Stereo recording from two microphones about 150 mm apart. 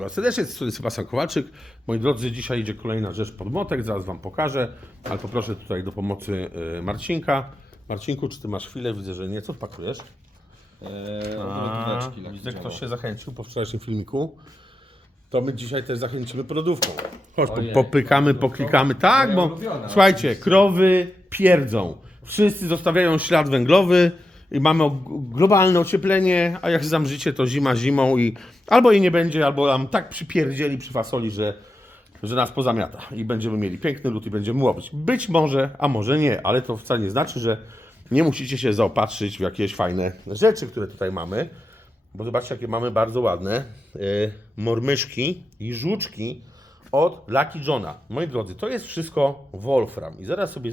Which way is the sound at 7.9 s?
50° left (ahead or behind).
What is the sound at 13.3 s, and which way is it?
Speech, 35° right (ahead or behind).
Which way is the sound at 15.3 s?
40° right (ahead or behind).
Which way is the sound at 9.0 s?
15° right (ahead or behind).